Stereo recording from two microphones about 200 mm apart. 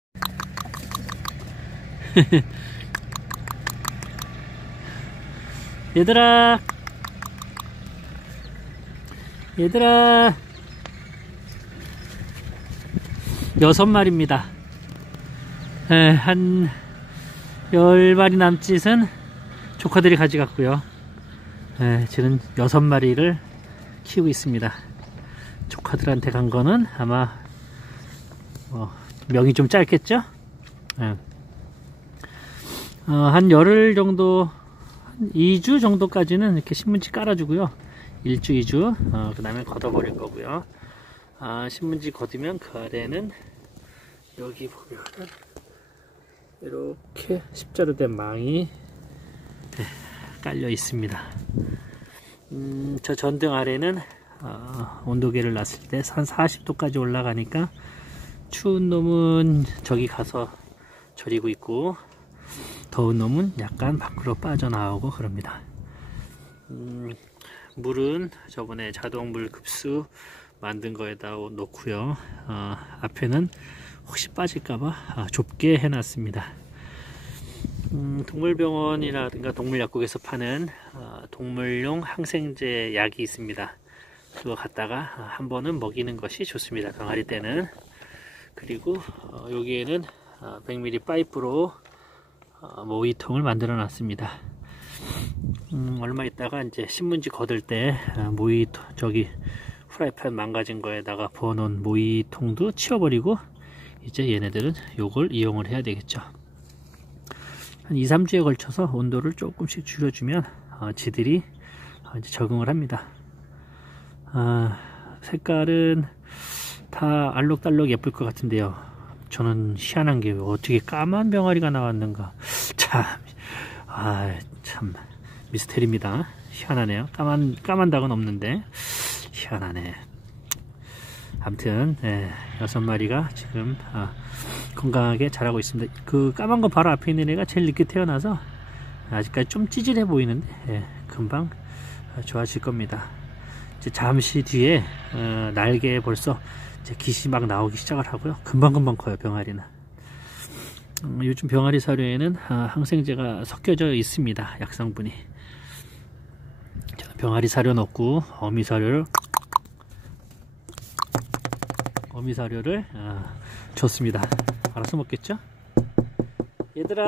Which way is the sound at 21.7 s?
5° left (ahead or behind).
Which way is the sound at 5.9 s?
5° left (ahead or behind).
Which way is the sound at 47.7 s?
25° right (ahead or behind).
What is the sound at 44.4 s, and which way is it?
Speech, 10° right (ahead or behind).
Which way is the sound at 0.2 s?
5° left (ahead or behind).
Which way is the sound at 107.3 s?
15° left (ahead or behind).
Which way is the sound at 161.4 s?
65° right (ahead or behind).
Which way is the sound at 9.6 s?
15° left (ahead or behind).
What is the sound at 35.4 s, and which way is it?
Speech, 10° left (ahead or behind).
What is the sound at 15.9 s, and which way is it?
Speech, 5° left (ahead or behind).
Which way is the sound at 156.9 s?
5° left (ahead or behind).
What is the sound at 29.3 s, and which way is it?
Speech, 5° left (ahead or behind).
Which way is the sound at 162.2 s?
10° left (ahead or behind).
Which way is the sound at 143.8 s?
10° left (ahead or behind).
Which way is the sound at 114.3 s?
10° left (ahead or behind).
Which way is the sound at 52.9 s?
10° left (ahead or behind).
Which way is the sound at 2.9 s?
10° left (ahead or behind).